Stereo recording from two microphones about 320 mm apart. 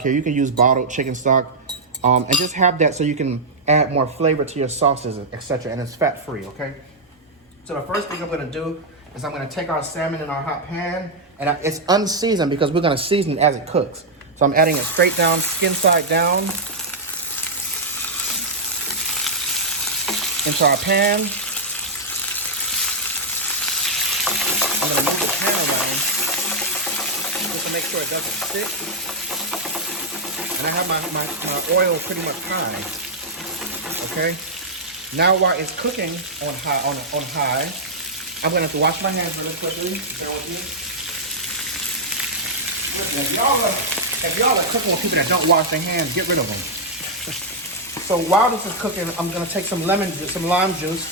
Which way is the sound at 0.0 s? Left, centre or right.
Right.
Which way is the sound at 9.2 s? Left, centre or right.
Centre.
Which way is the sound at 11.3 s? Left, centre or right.
Centre.